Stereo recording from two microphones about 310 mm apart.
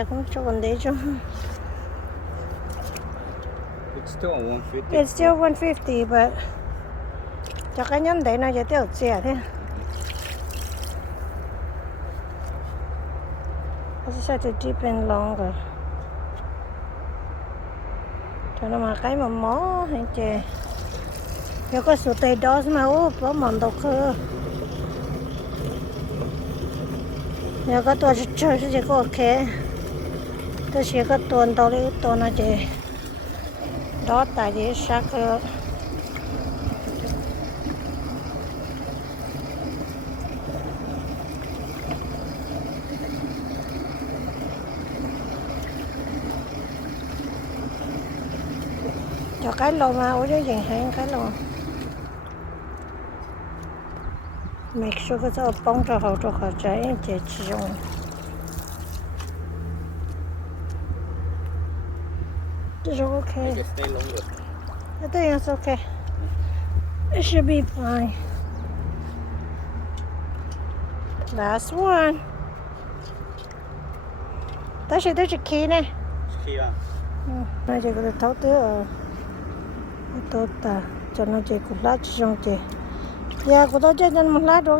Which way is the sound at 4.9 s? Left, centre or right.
Centre.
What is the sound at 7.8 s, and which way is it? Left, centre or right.
Speech, centre.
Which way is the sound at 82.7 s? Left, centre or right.
Left.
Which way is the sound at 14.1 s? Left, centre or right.
Centre.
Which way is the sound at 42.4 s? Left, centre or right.
Right.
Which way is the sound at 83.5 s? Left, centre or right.
Left.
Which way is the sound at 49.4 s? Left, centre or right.
Centre.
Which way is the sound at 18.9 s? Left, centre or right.
Centre.